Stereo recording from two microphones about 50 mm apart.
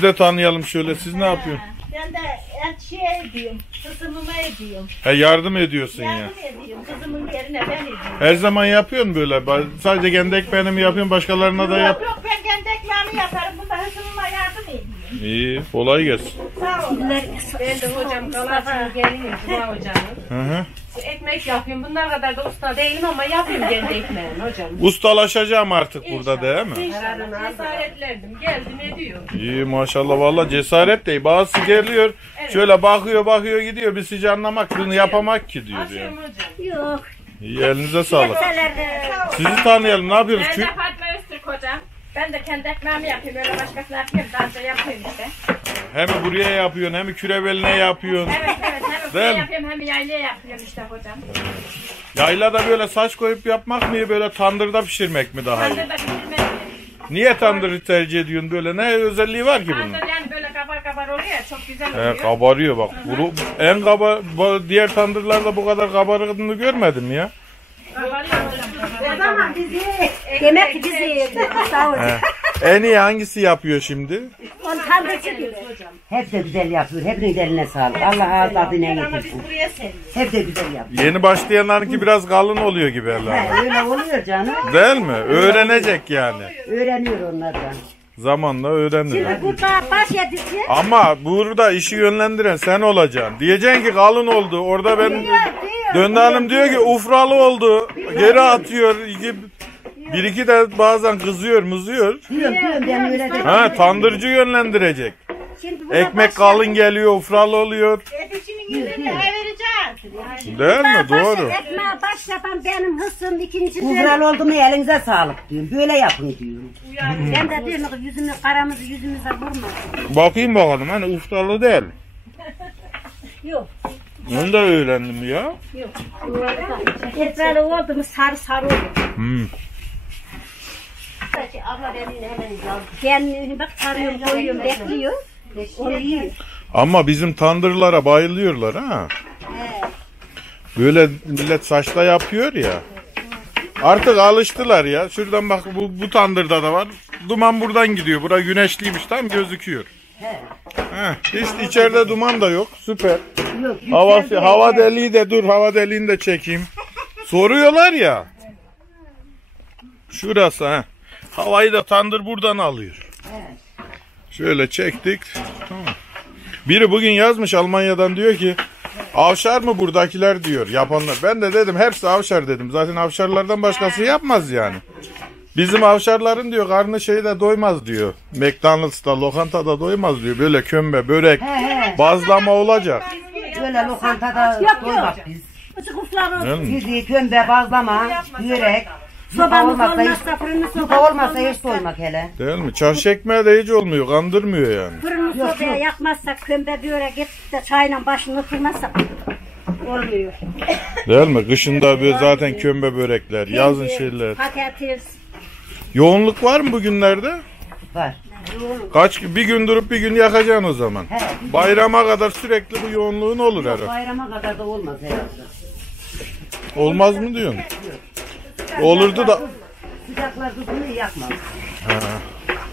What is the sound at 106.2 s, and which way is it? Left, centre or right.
A man's voice, centre.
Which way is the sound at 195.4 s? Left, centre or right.
Left.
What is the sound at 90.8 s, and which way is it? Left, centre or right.
A man's voice, centre.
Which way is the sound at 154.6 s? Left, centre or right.
Right.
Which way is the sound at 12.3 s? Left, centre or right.
Right.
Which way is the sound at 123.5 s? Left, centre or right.
Right.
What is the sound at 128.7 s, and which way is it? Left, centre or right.
Speech, centre.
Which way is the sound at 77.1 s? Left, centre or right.
Right.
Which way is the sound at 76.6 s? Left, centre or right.
Centre.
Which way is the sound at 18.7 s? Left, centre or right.
Left.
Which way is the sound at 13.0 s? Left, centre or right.
Centre.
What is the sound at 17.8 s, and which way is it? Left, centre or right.
Speech, right.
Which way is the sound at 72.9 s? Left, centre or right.
Right.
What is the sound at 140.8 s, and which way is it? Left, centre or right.
A man's voice, right.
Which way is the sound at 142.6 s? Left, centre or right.
Right.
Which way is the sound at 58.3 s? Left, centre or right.
Centre.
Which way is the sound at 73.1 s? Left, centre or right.
Centre.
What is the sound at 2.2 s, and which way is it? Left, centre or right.
A woman's voice, right.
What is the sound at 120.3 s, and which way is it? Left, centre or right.
Speech, centre.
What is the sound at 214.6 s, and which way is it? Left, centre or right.
Speech, right.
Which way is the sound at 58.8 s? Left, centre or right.
Centre.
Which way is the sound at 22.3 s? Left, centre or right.
Right.